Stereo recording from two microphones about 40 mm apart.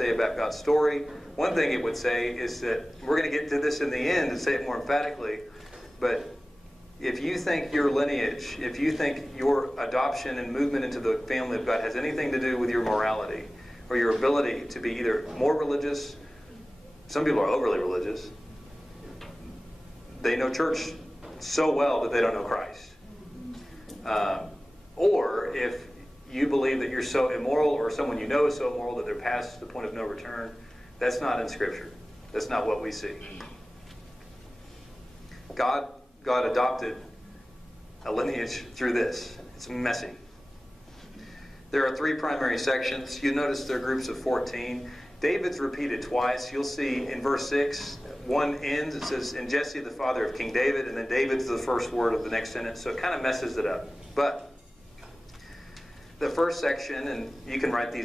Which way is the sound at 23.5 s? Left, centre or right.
Centre.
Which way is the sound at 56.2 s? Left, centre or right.
Centre.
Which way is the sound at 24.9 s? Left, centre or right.
Centre.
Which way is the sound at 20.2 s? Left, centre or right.
Centre.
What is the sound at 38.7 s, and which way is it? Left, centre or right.
Speech, centre.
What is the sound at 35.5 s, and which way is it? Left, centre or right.
A man's voice, centre.